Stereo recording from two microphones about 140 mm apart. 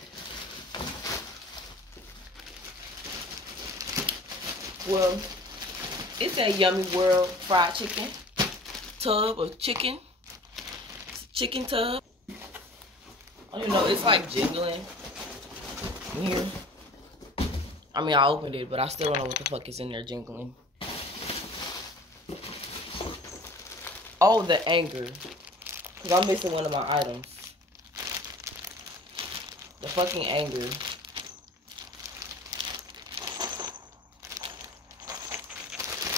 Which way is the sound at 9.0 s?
45° right (ahead or behind).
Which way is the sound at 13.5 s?
35° right (ahead or behind).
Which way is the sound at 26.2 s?
35° right (ahead or behind).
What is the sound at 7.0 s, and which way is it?
Speech, 25° right (ahead or behind).